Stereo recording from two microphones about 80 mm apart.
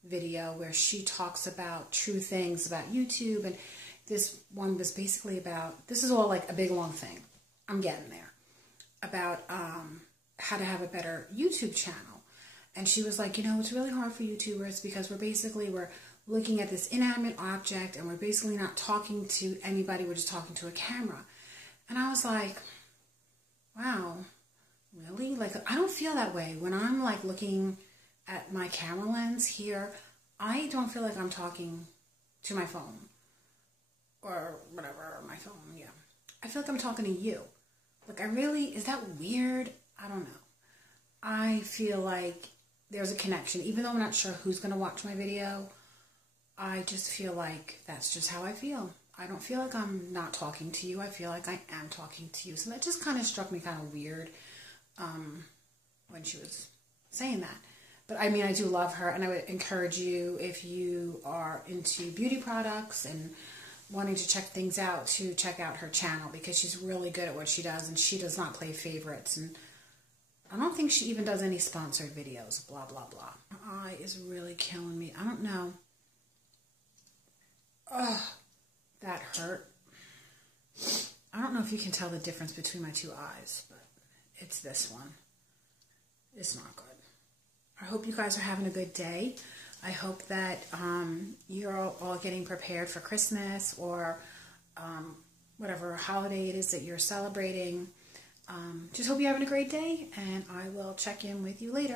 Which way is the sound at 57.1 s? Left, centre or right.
Right.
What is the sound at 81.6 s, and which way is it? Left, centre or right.
Speech, right.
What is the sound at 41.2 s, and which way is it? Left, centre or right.
Speech, right.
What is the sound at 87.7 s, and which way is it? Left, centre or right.
A woman's voice, right.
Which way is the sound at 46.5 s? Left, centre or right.
Right.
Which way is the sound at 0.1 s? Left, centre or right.
Right.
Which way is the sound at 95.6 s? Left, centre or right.
Right.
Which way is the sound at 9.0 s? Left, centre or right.
Right.